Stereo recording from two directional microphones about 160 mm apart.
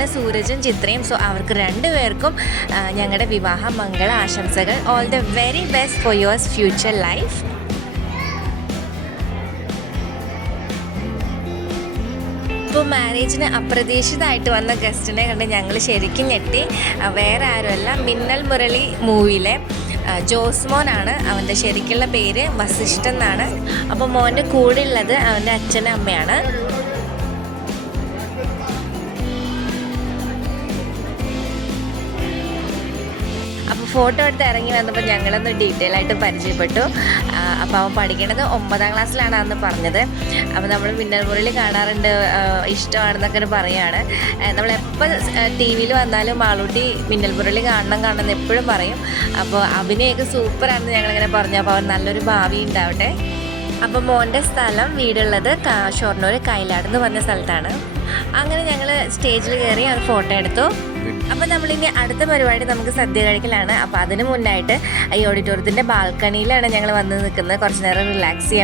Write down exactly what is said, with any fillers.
സൂരജും ചിത്രയും. സോ അവർക്ക് രണ്ടുപേർക്കും ഞങ്ങളുടെ വിവാഹ മംഗള ആശംസകൾ. All the very best for your future life. ഇപ്പോൾ മാരേജിന് അപ്രതീക്ഷിതമായിട്ട് വന്ന ഗസ്റ്റിനെ കണ്ട് ഞങ്ങൾ ശരിക്കും ഞെട്ടി. വേറെ ആരുമല്ല, മിന്നൽ മുരളി മൂവിയിലെ ജോസ്മോനാണ്. അവൻ്റെ ശരിക്കുള്ള പേര് വസിഷ്ഠൻ എന്നാണ്. അപ്പോൾ മോൻ്റെ കൂടെ ഉള്ളത് അവൻ്റെ അച്ഛനും അമ്മയാണ്. അപ്പോൾ ഫോട്ടോ എടുത്ത് ഇറങ്ങി വന്നപ്പോൾ ഞങ്ങളൊന്ന് ഡീറ്റെയിൽ ആയിട്ട് പരിചയപ്പെട്ടു. അപ്പോൾ അവൻ പഠിക്കണത് ഒമ്പതാം ക്ലാസ്സിലാണ് അന്ന് പറഞ്ഞത്. അപ്പോൾ നമ്മൾ മിന്നൽ മുരളി കാണാറുണ്ട്, ഇഷ്ടമാണെന്നൊക്കെ പറയുകയാണ്. നമ്മളെപ്പോൾ ടി വിയിൽ വന്നാലും മാളൂട്ടി മിന്നൽ മുരളി കാണണം കാണണം എപ്പോഴും പറയും. അപ്പോൾ അഭിനയൊക്കെ സൂപ്പറാണെന്ന് ഞങ്ങളിങ്ങനെ പറഞ്ഞു. അപ്പോൾ അവൻ നല്ലൊരു ഭാവി ഉണ്ടാവട്ടെ. അപ്പോൾ മോൻ്റെ സ്ഥലം വീടുള്ളത് ഷൊർണൂർ കൈലാട് എന്ന് പറഞ്ഞ സ്ഥലത്താണ്. അങ്ങനെ ഞങ്ങൾ സ്റ്റേജിൽ കയറി അത് ഫോട്ടോ എടുത്തു. അപ്പോൾ നമ്മളിനി അടുത്ത പരിപാടി നമുക്ക് സദ്യ കഴിക്കലാണ്. അപ്പോൾ അതിന് മുന്നായിട്ട് ഈ ഓഡിറ്റോറിയത്തിൻ്റെ ബാൽക്കണിയിലാണ് ഞങ്ങൾ വന്ന് നിൽക്കുന്നത്, കുറച്ച് നേരം റിലാക്സ് ചെയ്യാൻ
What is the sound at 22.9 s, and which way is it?
Speech, 20° right (ahead or behind).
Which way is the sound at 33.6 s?
25° right (ahead or behind).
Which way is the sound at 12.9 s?
30° right (ahead or behind).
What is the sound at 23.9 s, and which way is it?
Speech, 30° right (ahead or behind).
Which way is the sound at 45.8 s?
25° right (ahead or behind).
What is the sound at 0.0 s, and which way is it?
Speech, 25° right (ahead or behind).